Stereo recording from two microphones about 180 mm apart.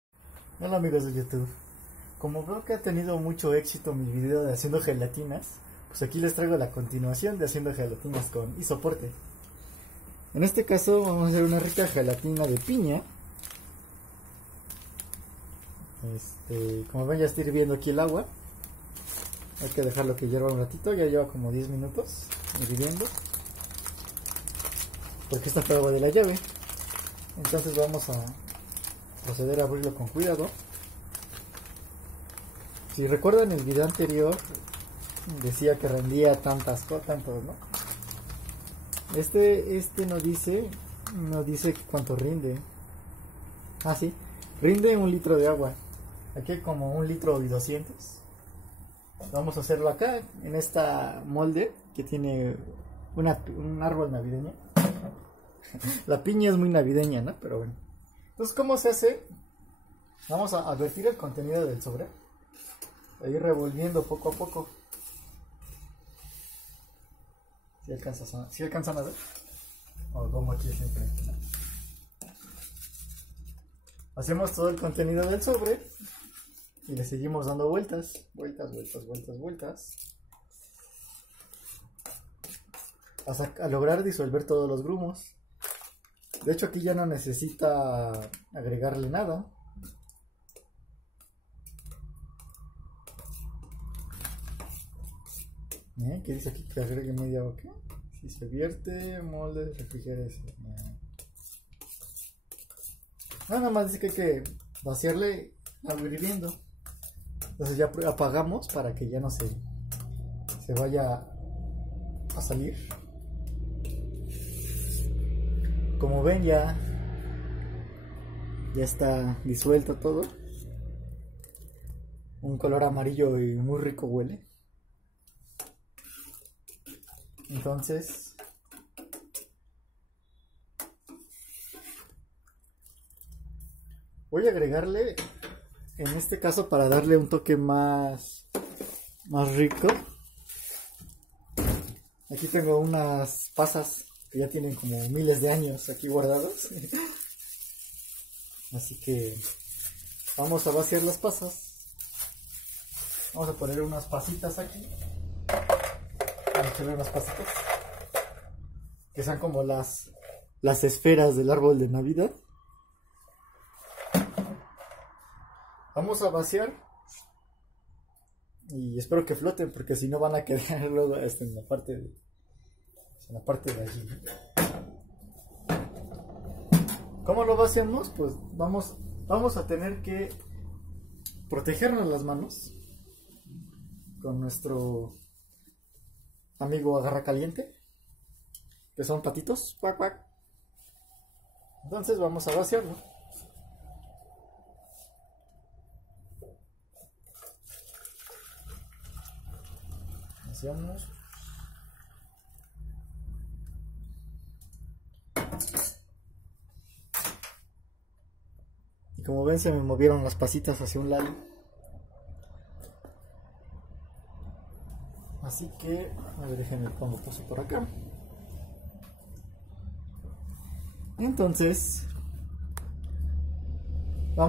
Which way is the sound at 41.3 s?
35° right (ahead or behind).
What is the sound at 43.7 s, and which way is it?
Speech, 30° right (ahead or behind).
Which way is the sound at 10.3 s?
40° right (ahead or behind).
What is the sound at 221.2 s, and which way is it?
Speech, 35° right (ahead or behind).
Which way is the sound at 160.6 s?
30° right (ahead or behind).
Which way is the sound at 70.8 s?
Centre (ahead or behind).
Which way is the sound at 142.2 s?
45° right (ahead or behind).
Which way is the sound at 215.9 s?
25° right (ahead or behind).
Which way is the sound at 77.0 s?
15° right (ahead or behind).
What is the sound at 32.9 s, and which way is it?
Speech, 30° right (ahead or behind).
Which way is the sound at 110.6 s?
25° right (ahead or behind).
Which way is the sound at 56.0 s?
30° right (ahead or behind).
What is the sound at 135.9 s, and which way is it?
Speech, 30° right (ahead or behind).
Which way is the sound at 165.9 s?
10° right (ahead or behind).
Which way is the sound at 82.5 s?
Centre (ahead or behind).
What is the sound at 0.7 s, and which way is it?
Speech, 20° right (ahead or behind).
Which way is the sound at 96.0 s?
25° right (ahead or behind).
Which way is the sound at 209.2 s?
35° right (ahead or behind).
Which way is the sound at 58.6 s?
20° right (ahead or behind).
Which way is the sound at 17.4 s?
25° right (ahead or behind).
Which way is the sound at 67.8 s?
20° right (ahead or behind).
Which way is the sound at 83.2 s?
20° right (ahead or behind).